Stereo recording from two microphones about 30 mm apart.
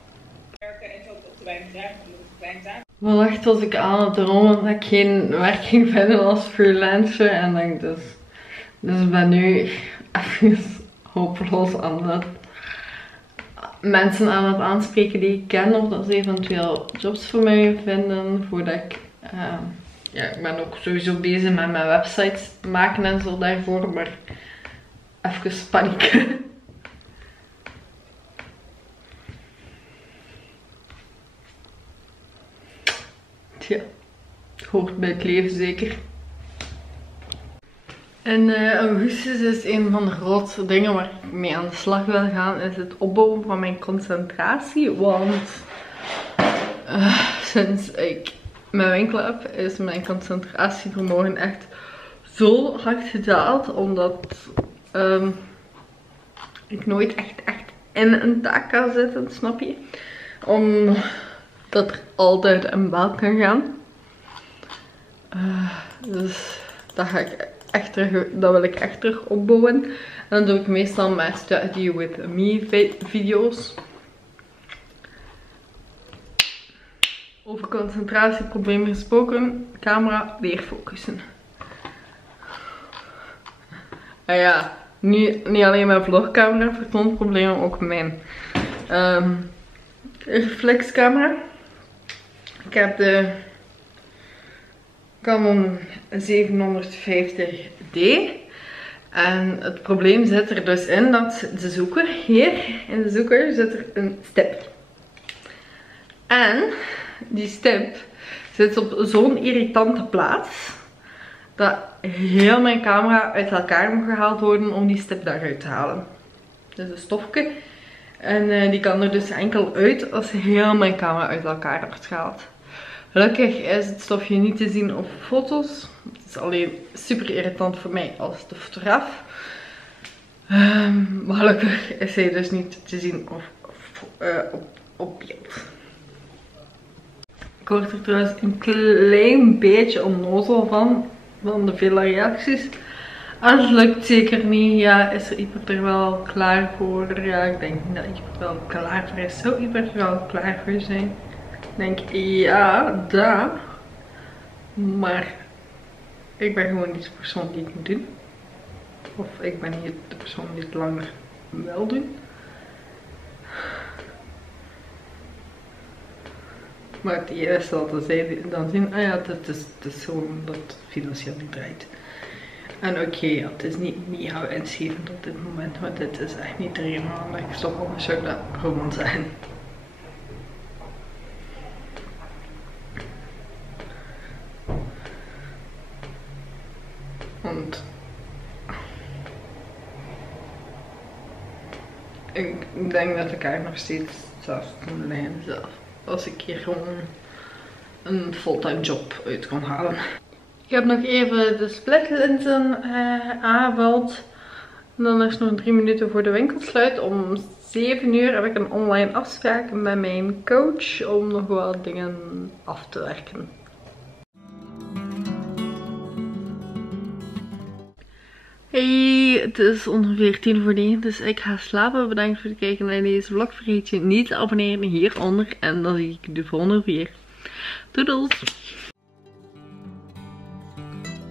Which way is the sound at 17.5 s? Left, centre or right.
Centre.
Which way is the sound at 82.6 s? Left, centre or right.
Centre.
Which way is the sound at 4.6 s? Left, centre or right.
Centre.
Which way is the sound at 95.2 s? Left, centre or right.
Centre.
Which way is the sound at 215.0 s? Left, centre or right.
Left.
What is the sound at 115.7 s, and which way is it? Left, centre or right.
Speech, centre.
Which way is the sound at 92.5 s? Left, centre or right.
Centre.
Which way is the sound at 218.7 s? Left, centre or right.
Centre.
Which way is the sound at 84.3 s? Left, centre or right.
Centre.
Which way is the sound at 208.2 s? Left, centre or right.
Centre.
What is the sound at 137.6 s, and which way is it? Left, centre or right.
Speech, centre.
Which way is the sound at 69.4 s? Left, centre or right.
Centre.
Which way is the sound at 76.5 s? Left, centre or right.
Centre.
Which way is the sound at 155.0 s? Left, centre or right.
Centre.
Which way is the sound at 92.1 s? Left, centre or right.
Centre.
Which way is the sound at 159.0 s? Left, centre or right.
Centre.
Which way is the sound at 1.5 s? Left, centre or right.
Centre.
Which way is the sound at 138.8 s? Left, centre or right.
Centre.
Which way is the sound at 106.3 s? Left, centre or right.
Centre.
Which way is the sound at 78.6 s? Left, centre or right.
Centre.